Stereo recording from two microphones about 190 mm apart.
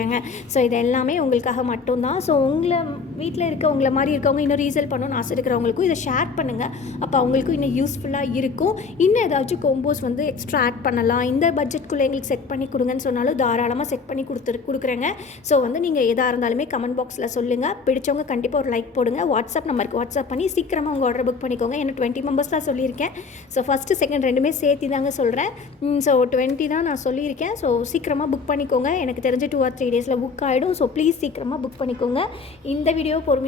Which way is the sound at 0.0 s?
45° left (ahead or behind).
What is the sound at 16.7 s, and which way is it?
A woman's voice, 40° left (ahead or behind).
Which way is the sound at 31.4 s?
25° left (ahead or behind).